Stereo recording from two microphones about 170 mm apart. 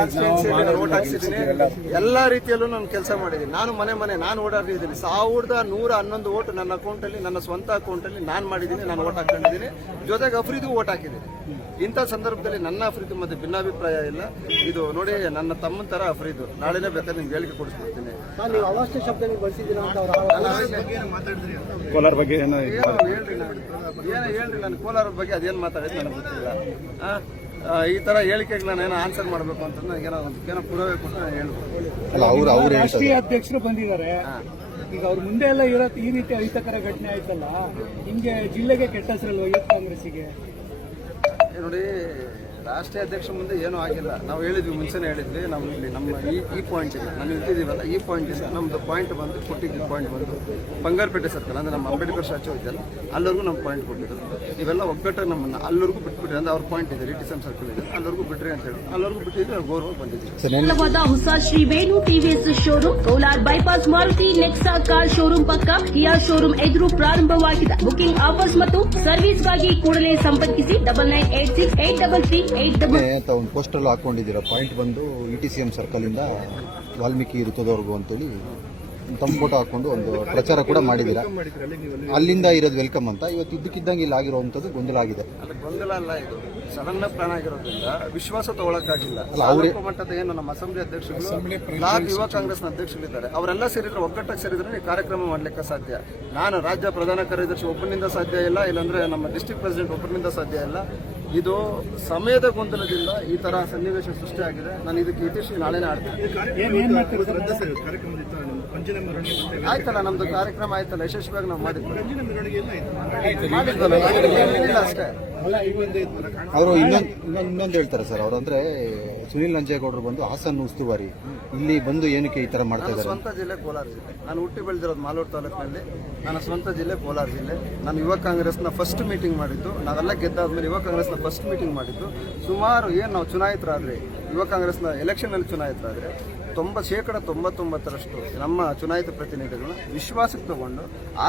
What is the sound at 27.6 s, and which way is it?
Speech, centre (ahead or behind).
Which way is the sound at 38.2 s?
65° right (ahead or behind).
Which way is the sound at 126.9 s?
Centre (ahead or behind).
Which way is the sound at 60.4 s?
45° right (ahead or behind).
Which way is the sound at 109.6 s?
5° right (ahead or behind).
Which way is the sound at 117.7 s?
40° right (ahead or behind).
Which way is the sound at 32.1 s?
50° right (ahead or behind).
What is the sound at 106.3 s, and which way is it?
A man's voice, 65° right (ahead or behind).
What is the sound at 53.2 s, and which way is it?
Speech, centre (ahead or behind).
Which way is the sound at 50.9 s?
Centre (ahead or behind).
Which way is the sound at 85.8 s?
Centre (ahead or behind).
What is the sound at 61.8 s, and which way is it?
Speech, 15° right (ahead or behind).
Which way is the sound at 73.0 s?
45° right (ahead or behind).